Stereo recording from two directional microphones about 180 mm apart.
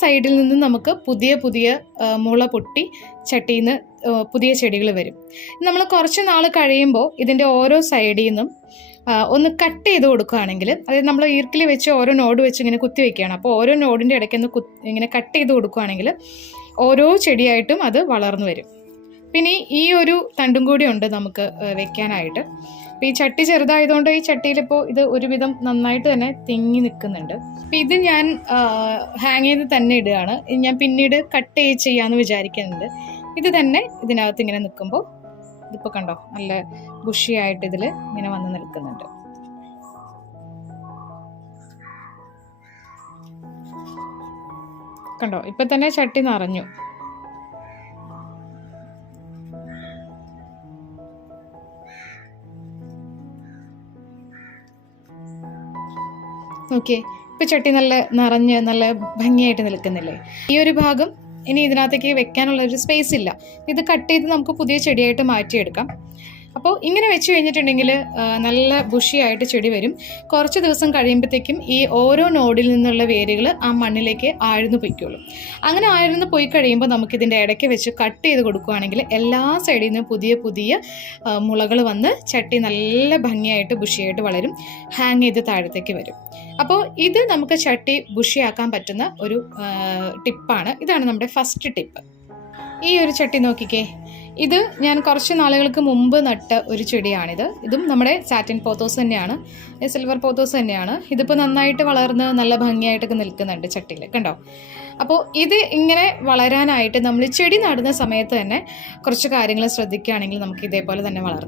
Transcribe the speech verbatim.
സൈഡിൽ നിന്ന് നമുക്ക് പുതിയ പുതിയ മുള പൊട്ടി ചട്ടിയിൽ നിന്ന് പുതിയ ചെടികൾ വരും. നമ്മൾ കുറച്ച് നാൾ കഴിയുമ്പോൾ ഇതിൻ്റെ ഓരോ സൈഡിൽ നിന്നും ഒന്ന് കട്ട് ചെയ്ത് കൊടുക്കുകയാണെങ്കിൽ, അതായത് നമ്മൾ ഈർക്കിൽ വെച്ച് ഓരോ നോഡ് വെച്ച് ഇങ്ങനെ കുത്തി വയ്ക്കുകയാണ്. അപ്പോൾ ഓരോ നോഡിൻ്റെ ഇടയ്ക്ക് ഒന്ന് കുത്തി ഇങ്ങനെ കട്ട് ചെയ്ത് കൊടുക്കുകയാണെങ്കിൽ ഓരോ ചെടിയായിട്ടും അത് വളർന്നു വരും. പിന്നെ ഈ ഒരു തണ്ടും കൂടി ഉണ്ട് നമുക്ക് വെക്കാനായിട്ട്. അപ്പോൾ ഈ ചട്ടി ചെറുതായതുകൊണ്ട് ഈ ചട്ടിയിലിപ്പോൾ ഇത് ഒരുവിധം നന്നായിട്ട് തന്നെ തിങ്ങി നിൽക്കുന്നുണ്ട്. അപ്പോൾ ഇത് ഞാൻ ഹാങ് ചെയ്ത് തന്നെ ഇടുകയാണ്. ഞാൻ പിന്നീട് കട്ട് ചെയ്ത് ചെയ്യാമെന്ന് വിചാരിക്കുന്നുണ്ട്. ഇത് തന്നെ ഇതിനകത്ത് ഇങ്ങനെ നിൽക്കുമ്പോൾ ഇതിപ്പോൾ കണ്ടോ നല്ല ബുഷിയായിട്ട് ഇതിൽ ഇങ്ങനെ വന്ന് നിൽക്കുന്നുണ്ട്. കണ്ടോ ഇപ്പം തന്നെ ചട്ടി നിറഞ്ഞു. ഓക്കെ, ഇപ്പം ചട്ടി നല്ല നിറഞ്ഞ് നല്ല ഭംഗിയായിട്ട് നിൽക്കുന്നില്ലേ? ഈ ഒരു ഭാഗം ഇനി ഇതിനകത്തേക്ക് വെക്കാനുള്ളൊരു സ്പേസ് ഇല്ല. ഇത് കട്ട് ചെയ്ത് നമുക്ക് പുതിയ ചെടിയായിട്ട് മാറ്റിയെടുക്കാം. അപ്പോൾ ഇങ്ങനെ വെച്ച് കഴിഞ്ഞിട്ടുണ്ടെങ്കിൽ നല്ല ബുഷിയായിട്ട് ചെടി വരും. കുറച്ച് ദിവസം കഴിയുമ്പോഴത്തേക്കും ഈ ഓരോ നോഡിൽ നിന്നുള്ള വേരുകൾ ആ മണ്ണിലേക്ക് ആഴ്ന്നു പൊയ്ക്കോളും. അങ്ങനെ ആഴ്ന്നു പോയി കഴിയുമ്പോൾ നമുക്കിതിൻ്റെ ഇടയ്ക്ക് വെച്ച് കട്ട് ചെയ്ത് കൊടുക്കുകയാണെങ്കിൽ എല്ലാ സൈഡിൽ നിന്നും പുതിയ പുതിയ മുളകൾ വന്ന് ചട്ടി നല്ല ഭംഗിയായിട്ട് ബുഷിയായിട്ട് വളരും. ഹാങ് ചെയ്ത് താഴത്തേക്ക് വരും. അപ്പോൾ ഇത് നമുക്ക് ചട്ടി ബുഷിയാക്കാൻ പറ്റുന്ന ഒരു ടിപ്പാണ്. ഇതാണ് നമ്മുടെ ഫസ്റ്റ് ടിപ്പ്. ഈ ഒരു ചട്ടി നോക്കിക്കേ, ഇത് ഞാൻ കുറച്ച് നാളുകൾക്ക് മുമ്പ് നട്ട ഒരു ചെടിയാണിത്. ഇതും നമ്മുടെ സാറ്റിൻ പോത്തോസ് തന്നെയാണ്, സിൽവർ പോത്തോസ് തന്നെയാണ്. ഇതിപ്പോൾ നന്നായിട്ട് വളർന്ന് നല്ല ഭംഗിയായിട്ടൊക്കെ നിൽക്കുന്നുണ്ട് ചട്ടിയിൽ, കണ്ടോ? അപ്പോൾ ഇത് ഇങ്ങനെ വളരാനായിട്ട് നമ്മൾ ചെടി നടുന്ന സമയത്ത് തന്നെ കുറച്ച് കാര്യങ്ങൾ ശ്രദ്ധിക്കുകയാണെങ്കിൽ നമുക്ക് ഇതേപോലെ തന്നെ വളർന്നു.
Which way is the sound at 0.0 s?
50° left (ahead or behind).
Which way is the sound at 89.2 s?
50° left (ahead or behind).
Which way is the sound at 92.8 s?
40° left (ahead or behind).